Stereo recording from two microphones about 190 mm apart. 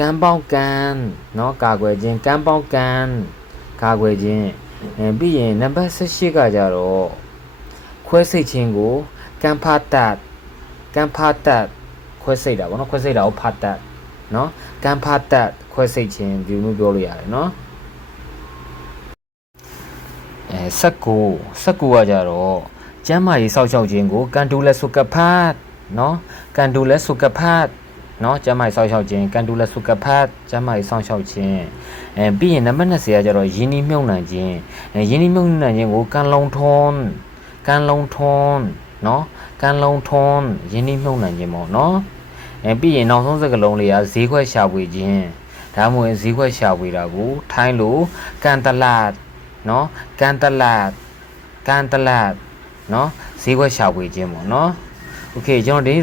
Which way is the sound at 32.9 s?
10° right (ahead or behind).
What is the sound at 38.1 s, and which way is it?
Speech, 10° left (ahead or behind).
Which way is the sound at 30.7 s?
10° right (ahead or behind).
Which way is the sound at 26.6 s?
Centre (ahead or behind).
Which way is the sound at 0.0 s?
15° left (ahead or behind).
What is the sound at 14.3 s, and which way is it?
Speech, 15° left (ahead or behind).